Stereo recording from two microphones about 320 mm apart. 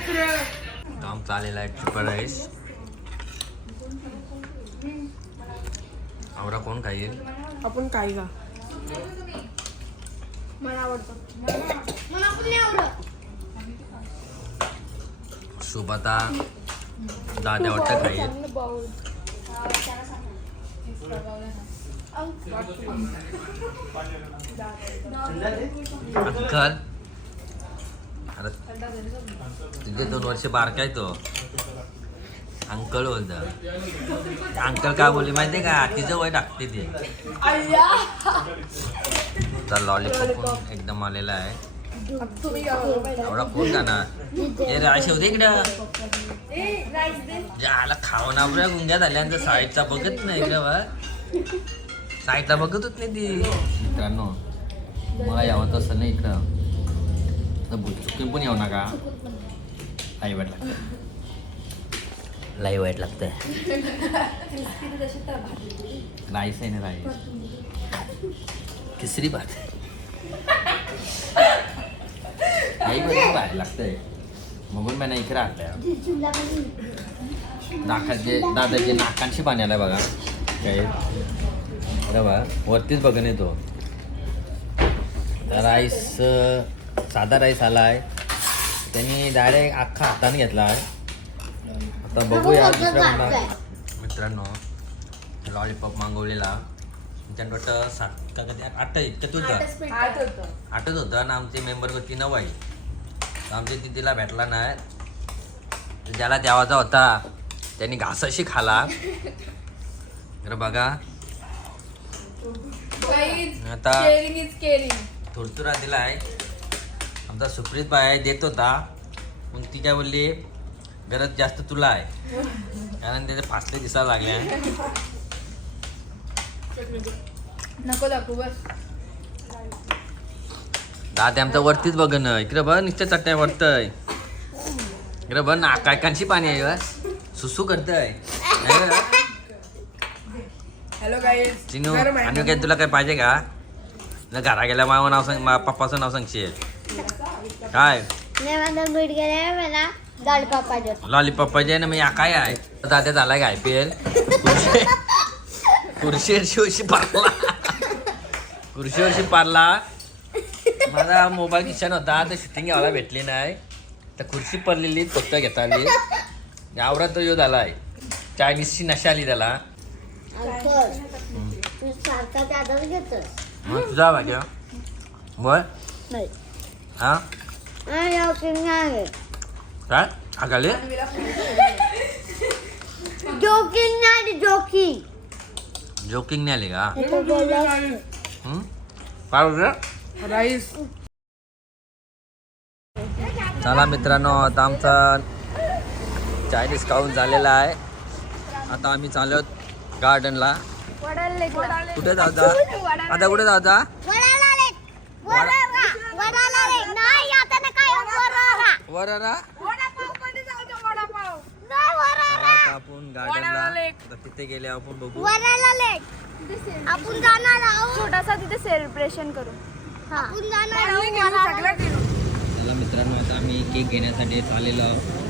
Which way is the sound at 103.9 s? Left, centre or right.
Centre.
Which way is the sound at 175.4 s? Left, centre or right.
Centre.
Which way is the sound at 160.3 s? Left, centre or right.
Left.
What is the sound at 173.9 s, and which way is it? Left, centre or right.
Speech, centre.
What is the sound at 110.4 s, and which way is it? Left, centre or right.
A man's voice, centre.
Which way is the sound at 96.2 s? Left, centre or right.
Centre.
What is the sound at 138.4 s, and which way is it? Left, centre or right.
Laughter, centre.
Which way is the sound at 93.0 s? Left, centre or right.
Centre.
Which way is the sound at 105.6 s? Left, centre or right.
Centre.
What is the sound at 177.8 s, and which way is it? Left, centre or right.
Speech, centre.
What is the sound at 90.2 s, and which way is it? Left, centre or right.
Speech, left.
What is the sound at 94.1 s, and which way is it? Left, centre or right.
A man's voice, centre.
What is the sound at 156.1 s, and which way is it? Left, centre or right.
A child's voice, centre.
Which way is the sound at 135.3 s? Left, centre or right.
Centre.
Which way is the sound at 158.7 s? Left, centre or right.
Centre.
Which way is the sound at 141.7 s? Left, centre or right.
Centre.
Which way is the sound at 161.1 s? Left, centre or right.
Centre.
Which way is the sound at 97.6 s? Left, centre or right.
Centre.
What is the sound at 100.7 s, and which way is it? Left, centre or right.
Speech, centre.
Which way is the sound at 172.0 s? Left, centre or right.
Right.